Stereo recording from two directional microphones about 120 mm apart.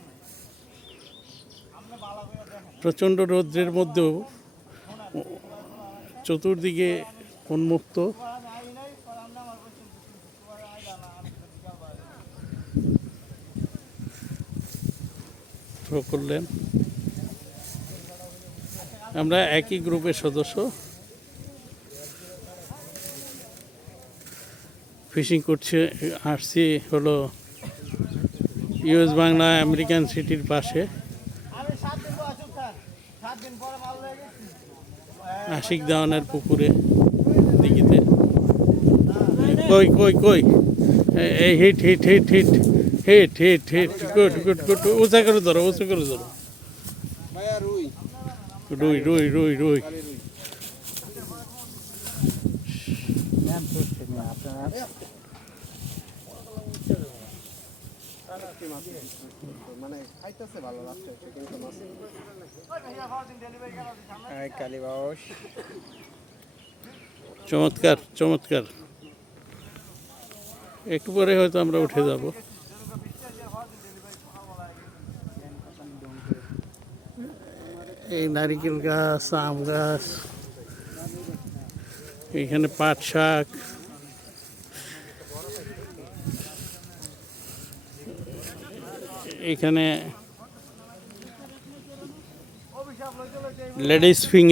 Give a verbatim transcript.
প্রচণ্ড রৌদ্রের মধ্যেও চতুর্দিকে উন্মুক্ত। করলেন আমরা একই গ্রুপের সদস্য, ফিশিং করছে আসছি হলো ইউএস বাংলা আমেরিকান সিটির পাশে। আশিক দাওয়ানের পুকুরে দিঘিতে। কই কই কই এই hit hit hit hit hit hit hit good good good উঁচা করে ধরো উঁচা করে ধরো। রুই রুই রুই রুই মানে খাইতেছে ভালো লাগছে কিন্তু মাছ এই কালীবাউস চমৎকার চমৎকার। একটু পরে হয়তো আমরা উঠে যাব। এই নারিকেল গাছ, আম গাছ, এখানে পাট শাক, এখানে লেডিস ফিঙ্গার।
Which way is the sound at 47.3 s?
65° left (ahead or behind).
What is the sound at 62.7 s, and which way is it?
Speech, 10° right (ahead or behind).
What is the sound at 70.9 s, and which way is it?
Speech, centre (ahead or behind).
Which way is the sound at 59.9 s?
40° left (ahead or behind).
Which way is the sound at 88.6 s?
Centre (ahead or behind).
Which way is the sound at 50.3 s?
60° right (ahead or behind).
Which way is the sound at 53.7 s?
60° right (ahead or behind).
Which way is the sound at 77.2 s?
35° right (ahead or behind).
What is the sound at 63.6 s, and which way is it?
Speech, 10° left (ahead or behind).